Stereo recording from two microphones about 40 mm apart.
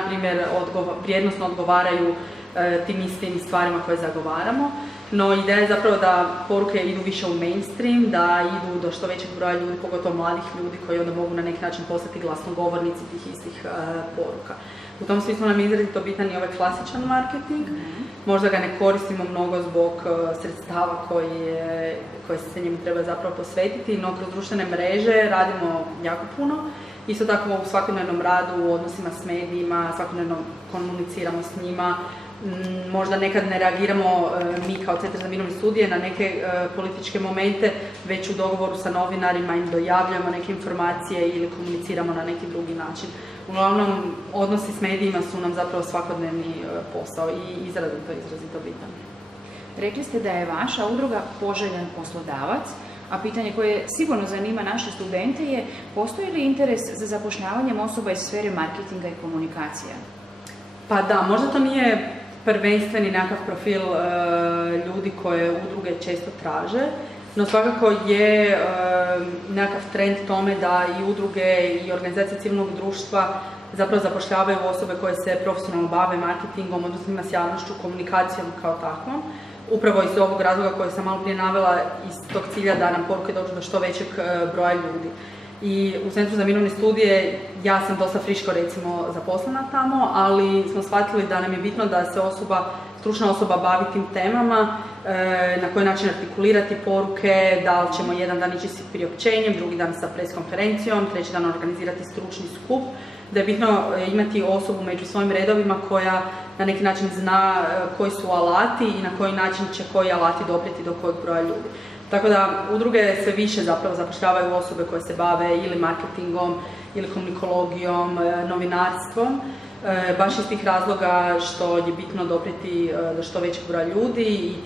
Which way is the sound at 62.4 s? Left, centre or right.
Centre.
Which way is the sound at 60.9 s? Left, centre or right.
Centre.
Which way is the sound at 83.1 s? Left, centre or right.
Centre.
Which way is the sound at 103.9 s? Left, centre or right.
Centre.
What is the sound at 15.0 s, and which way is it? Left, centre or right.
Speech, centre.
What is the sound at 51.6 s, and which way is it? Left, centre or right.
A man's voice, centre.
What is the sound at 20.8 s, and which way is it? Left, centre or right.
A man's voice, centre.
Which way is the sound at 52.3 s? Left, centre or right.
Right.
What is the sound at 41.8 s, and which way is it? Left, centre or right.
A man's voice, centre.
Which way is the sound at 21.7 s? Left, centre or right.
Centre.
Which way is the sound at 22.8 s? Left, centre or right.
Centre.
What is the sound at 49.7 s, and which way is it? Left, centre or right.
A woman's voice, right.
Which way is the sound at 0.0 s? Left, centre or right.
Centre.